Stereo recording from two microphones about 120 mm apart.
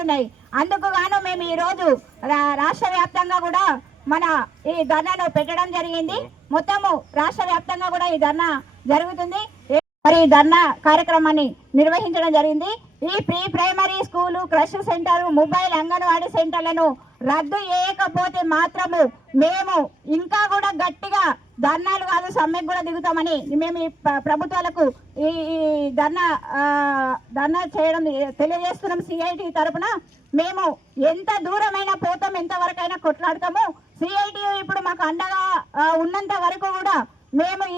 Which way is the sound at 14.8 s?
25° right (ahead or behind).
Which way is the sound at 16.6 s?
10° left (ahead or behind).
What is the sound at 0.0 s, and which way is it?
A woman's voice, 10° left (ahead or behind).